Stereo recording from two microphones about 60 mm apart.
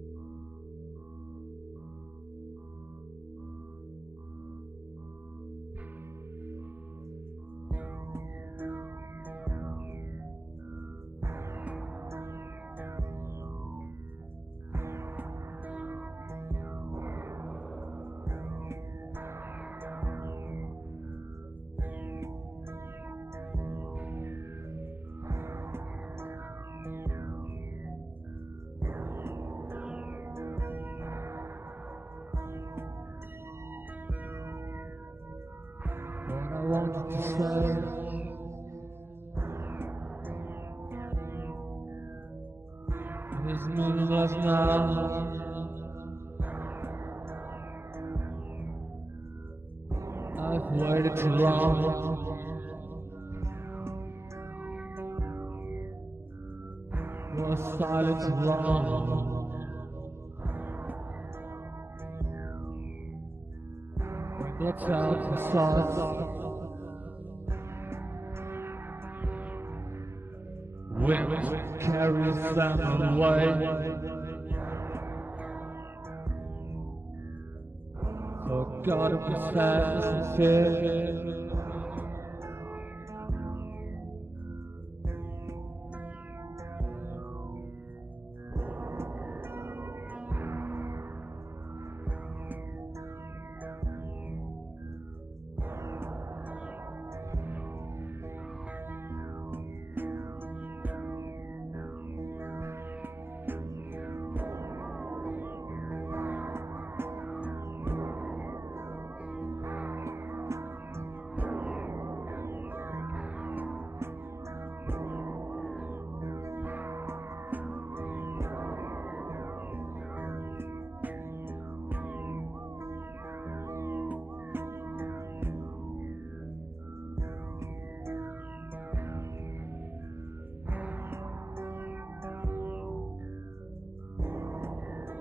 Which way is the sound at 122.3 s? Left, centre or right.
Right.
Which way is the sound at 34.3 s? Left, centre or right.
Right.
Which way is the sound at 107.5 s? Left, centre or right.
Right.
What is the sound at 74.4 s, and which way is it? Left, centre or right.
Mantra, right.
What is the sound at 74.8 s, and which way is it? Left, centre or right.
Music, right.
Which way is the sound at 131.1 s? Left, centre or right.
Right.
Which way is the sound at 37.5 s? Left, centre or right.
Right.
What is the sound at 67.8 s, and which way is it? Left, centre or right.
Music, right.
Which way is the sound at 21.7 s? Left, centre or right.
Right.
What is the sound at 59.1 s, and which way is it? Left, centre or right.
Music, right.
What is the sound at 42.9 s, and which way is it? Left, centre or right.
Mantra, right.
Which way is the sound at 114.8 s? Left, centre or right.
Right.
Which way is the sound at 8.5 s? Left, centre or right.
Right.